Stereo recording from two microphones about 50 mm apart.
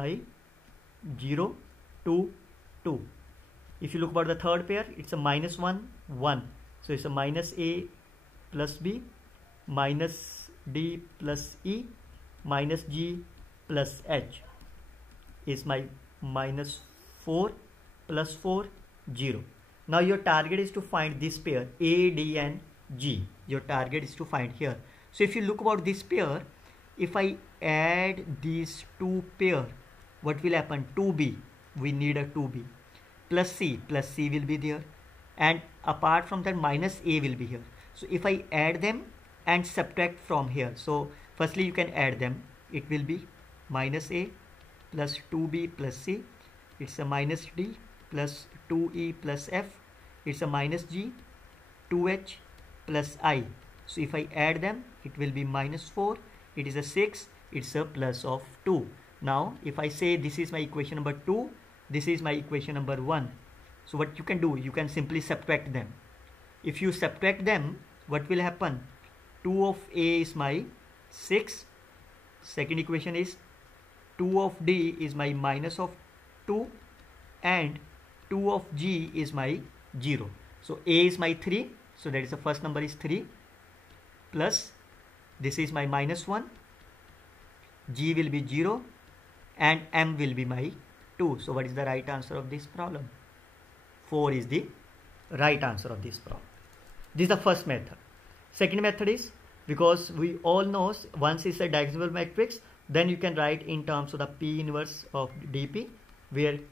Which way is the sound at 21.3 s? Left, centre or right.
Right.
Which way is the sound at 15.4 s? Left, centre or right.
Right.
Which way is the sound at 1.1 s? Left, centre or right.
Right.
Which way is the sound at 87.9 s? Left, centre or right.
Centre.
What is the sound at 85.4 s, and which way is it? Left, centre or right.
Speech, centre.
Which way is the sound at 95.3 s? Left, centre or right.
Right.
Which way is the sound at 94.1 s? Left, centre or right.
Centre.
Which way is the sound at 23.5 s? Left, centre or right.
Centre.